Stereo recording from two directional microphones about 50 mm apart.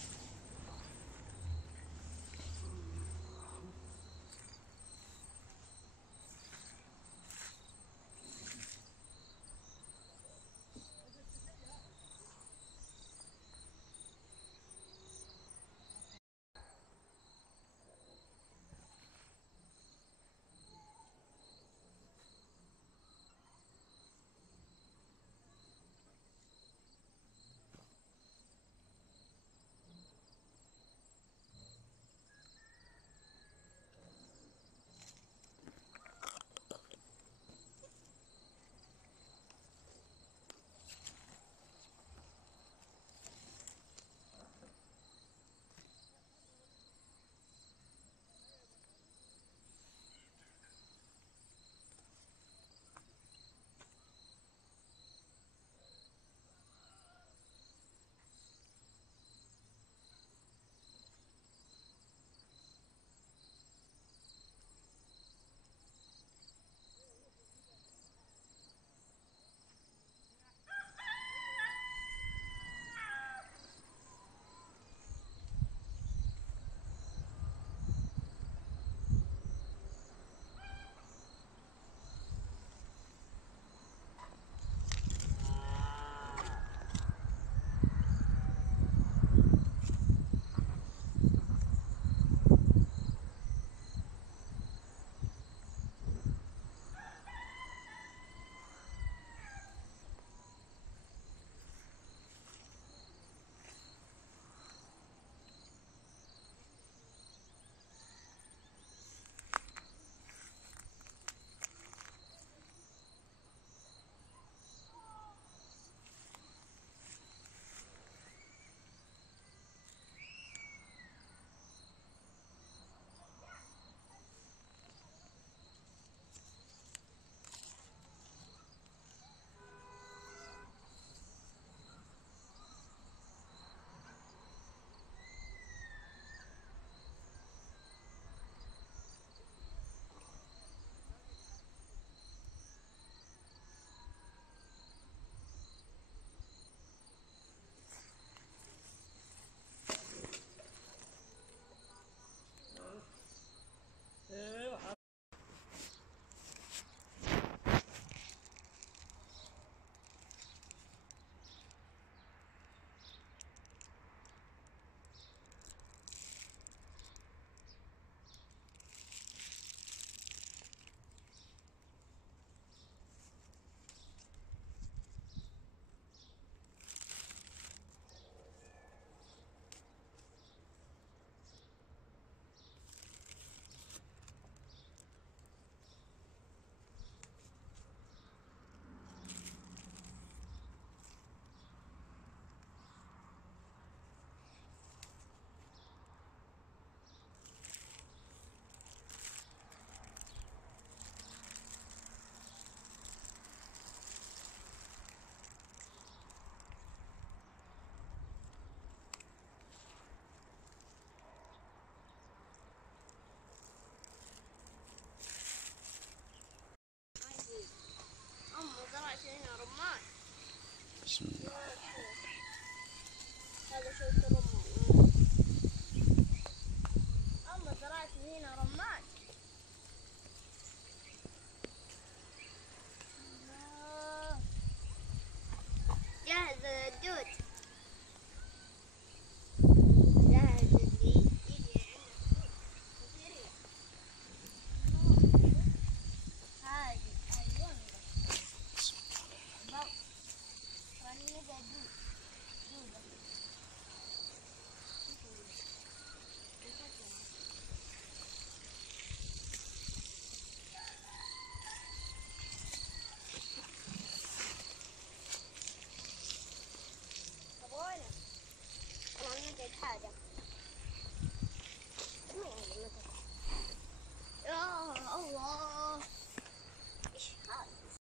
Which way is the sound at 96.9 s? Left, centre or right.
Centre.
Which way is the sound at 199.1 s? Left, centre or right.
Right.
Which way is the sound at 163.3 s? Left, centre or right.
Centre.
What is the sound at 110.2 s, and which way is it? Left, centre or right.
Walk, right.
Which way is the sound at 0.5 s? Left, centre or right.
Right.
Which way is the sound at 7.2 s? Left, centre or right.
Right.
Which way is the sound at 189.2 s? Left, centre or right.
Right.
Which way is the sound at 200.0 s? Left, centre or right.
Right.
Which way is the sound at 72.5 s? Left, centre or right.
Centre.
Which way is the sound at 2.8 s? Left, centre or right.
Centre.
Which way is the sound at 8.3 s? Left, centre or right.
Right.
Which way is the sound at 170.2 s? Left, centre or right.
Right.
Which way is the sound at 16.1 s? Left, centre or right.
Centre.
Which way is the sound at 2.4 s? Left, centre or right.
Centre.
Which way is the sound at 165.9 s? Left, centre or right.
Left.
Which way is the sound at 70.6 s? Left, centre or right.
Centre.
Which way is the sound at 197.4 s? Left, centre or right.
Right.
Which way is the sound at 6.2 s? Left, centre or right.
Right.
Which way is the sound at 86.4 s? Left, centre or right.
Centre.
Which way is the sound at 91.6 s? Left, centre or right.
Centre.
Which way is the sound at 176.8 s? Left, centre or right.
Right.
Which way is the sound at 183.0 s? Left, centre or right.
Right.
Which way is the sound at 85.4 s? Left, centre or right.
Centre.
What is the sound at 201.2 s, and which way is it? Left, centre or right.
Vehicle, right.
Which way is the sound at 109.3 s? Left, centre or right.
Right.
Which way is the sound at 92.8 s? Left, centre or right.
Centre.